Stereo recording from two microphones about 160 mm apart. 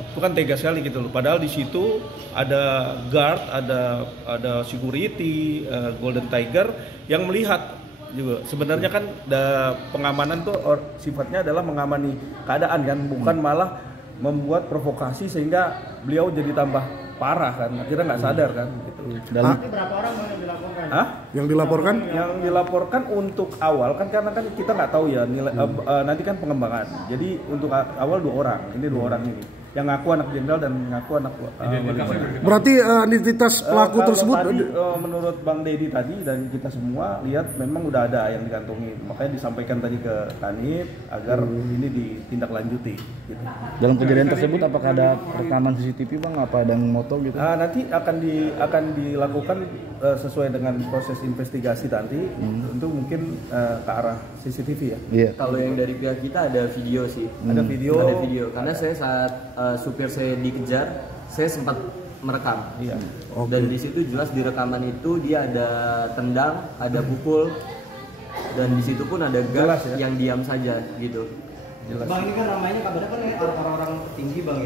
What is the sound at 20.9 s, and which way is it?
A man's voice, 10° right (ahead or behind).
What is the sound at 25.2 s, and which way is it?
A man's voice, 10° right (ahead or behind).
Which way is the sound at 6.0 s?
10° right (ahead or behind).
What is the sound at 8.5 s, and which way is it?
A man's voice, 10° right (ahead or behind).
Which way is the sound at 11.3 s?
10° right (ahead or behind).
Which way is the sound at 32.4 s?
15° right (ahead or behind).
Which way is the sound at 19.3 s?
90° right.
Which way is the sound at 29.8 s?
10° right (ahead or behind).